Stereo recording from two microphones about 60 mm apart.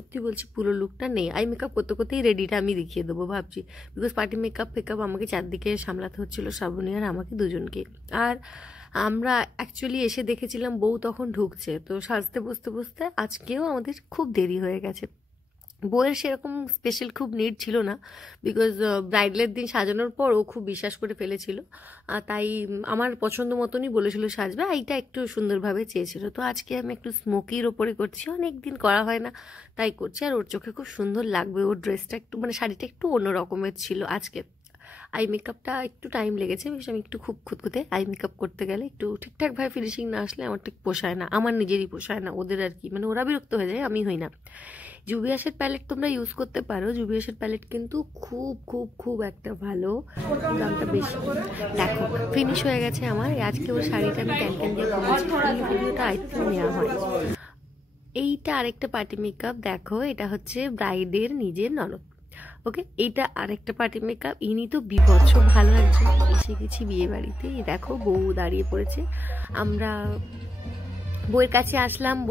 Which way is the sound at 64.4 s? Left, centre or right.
Right.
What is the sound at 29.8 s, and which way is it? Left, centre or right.
Speech, centre.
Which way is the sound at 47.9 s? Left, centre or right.
Right.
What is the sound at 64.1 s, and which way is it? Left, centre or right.
A woman's voice, centre.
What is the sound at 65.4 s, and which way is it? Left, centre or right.
A woman's voice, right.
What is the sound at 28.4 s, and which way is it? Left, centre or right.
Speech, centre.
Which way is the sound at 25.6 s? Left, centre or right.
Centre.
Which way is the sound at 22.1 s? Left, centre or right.
Right.